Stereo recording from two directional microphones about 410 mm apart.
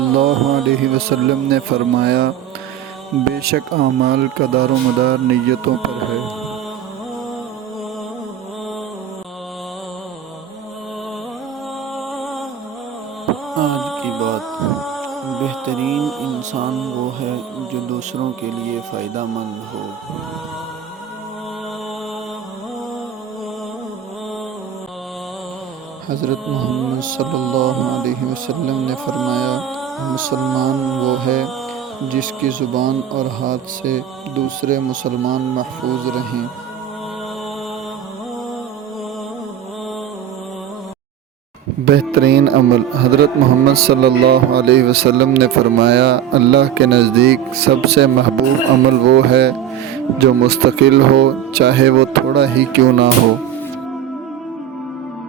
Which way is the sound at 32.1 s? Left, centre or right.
Centre.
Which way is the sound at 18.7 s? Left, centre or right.
Centre.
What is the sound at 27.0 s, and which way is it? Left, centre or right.
Speech, centre.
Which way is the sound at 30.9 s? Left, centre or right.
Centre.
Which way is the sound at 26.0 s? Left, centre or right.
Centre.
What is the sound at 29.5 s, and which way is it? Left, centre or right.
A capella, centre.